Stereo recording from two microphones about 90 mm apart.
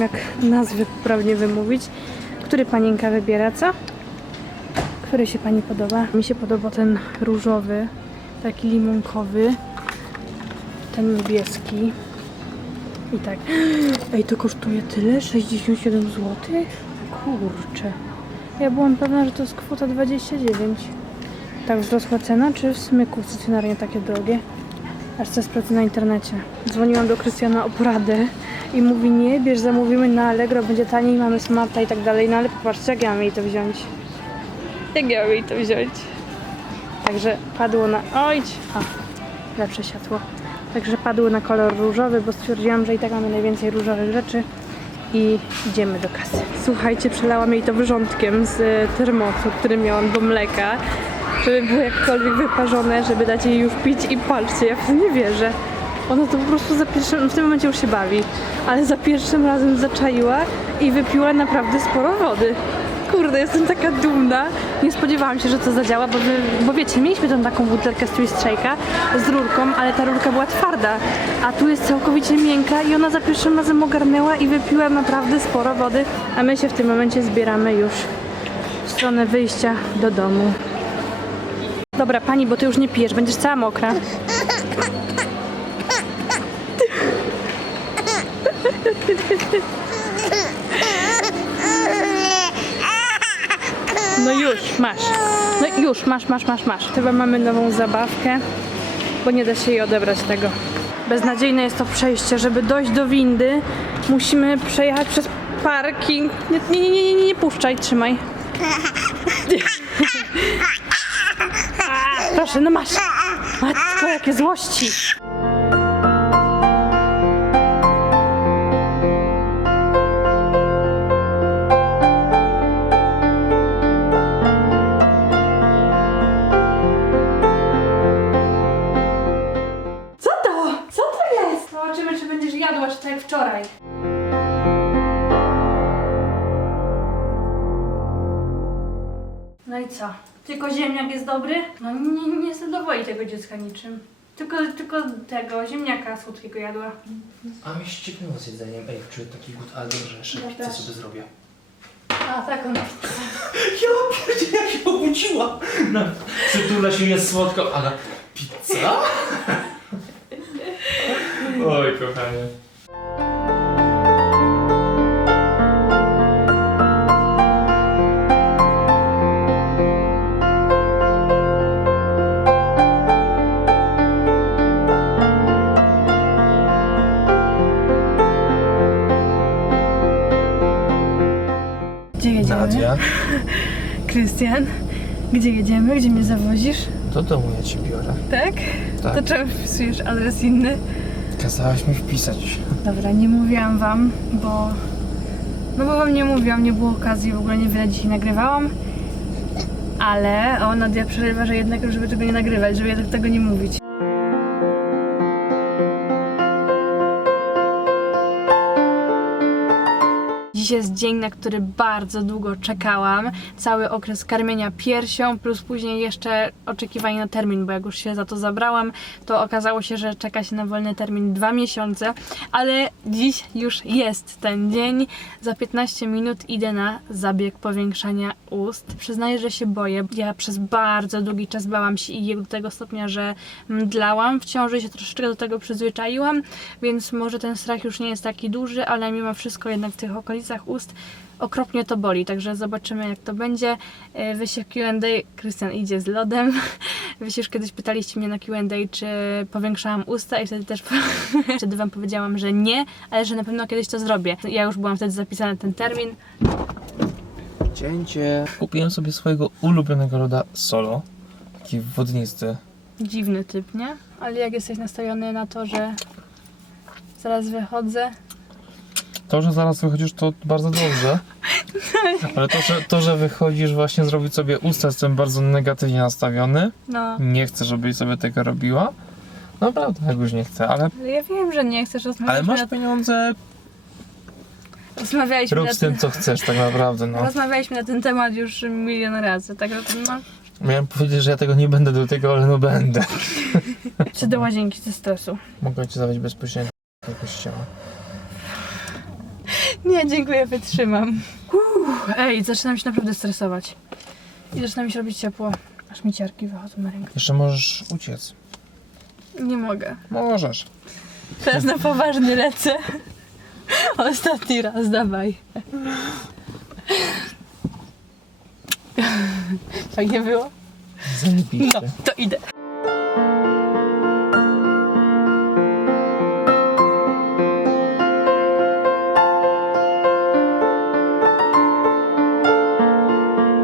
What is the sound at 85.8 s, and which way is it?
Music, centre (ahead or behind).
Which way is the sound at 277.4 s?
10° left (ahead or behind).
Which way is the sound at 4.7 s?
5° left (ahead or behind).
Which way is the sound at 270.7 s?
5° right (ahead or behind).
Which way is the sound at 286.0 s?
5° left (ahead or behind).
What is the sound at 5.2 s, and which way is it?
Speech, 15° left (ahead or behind).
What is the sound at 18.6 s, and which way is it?
Speech, 15° right (ahead or behind).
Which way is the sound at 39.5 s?
Centre (ahead or behind).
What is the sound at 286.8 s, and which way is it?
A man's voice, 10° left (ahead or behind).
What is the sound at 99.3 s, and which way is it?
Speech, centre (ahead or behind).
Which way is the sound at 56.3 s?
5° left (ahead or behind).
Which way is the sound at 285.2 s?
10° right (ahead or behind).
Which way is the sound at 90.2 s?
5° right (ahead or behind).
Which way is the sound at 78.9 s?
Centre (ahead or behind).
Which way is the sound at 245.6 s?
5° right (ahead or behind).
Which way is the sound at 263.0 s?
10° right (ahead or behind).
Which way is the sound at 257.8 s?
45° left (ahead or behind).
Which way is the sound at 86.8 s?
10° left (ahead or behind).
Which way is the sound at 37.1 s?
Centre (ahead or behind).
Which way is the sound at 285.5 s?
5° left (ahead or behind).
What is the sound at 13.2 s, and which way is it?
Speech, centre (ahead or behind).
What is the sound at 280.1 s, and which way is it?
Speech, 10° left (ahead or behind).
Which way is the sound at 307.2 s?
10° left (ahead or behind).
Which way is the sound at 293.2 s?
5° right (ahead or behind).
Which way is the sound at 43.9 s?
5° left (ahead or behind).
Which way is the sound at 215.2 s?
5° right (ahead or behind).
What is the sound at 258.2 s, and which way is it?
Speech, 70° left (ahead or behind).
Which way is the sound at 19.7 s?
5° left (ahead or behind).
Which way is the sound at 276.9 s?
10° right (ahead or behind).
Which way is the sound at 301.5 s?
15° right (ahead or behind).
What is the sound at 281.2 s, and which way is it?
Speech, 20° right (ahead or behind).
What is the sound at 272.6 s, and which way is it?
Speech, 10° left (ahead or behind).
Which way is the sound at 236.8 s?
5° right (ahead or behind).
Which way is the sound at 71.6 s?
Centre (ahead or behind).